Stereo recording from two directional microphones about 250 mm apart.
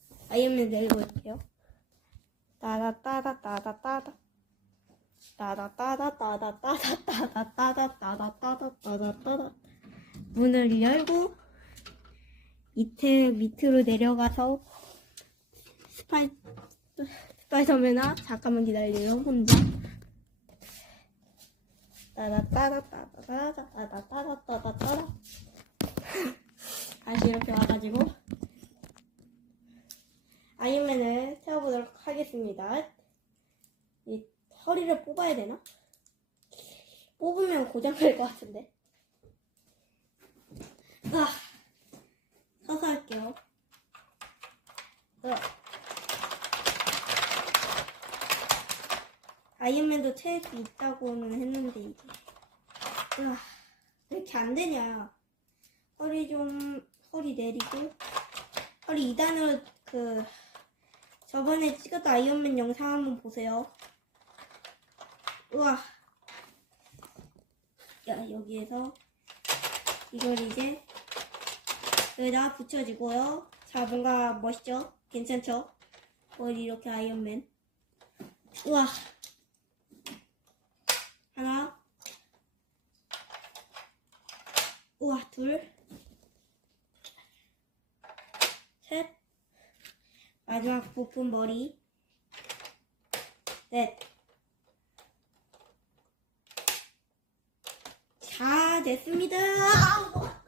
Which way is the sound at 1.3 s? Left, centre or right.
Left.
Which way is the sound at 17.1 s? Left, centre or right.
Left.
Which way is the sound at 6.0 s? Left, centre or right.
Centre.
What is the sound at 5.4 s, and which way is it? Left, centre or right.
Speech, centre.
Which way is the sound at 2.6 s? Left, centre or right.
Centre.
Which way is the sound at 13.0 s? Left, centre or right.
Left.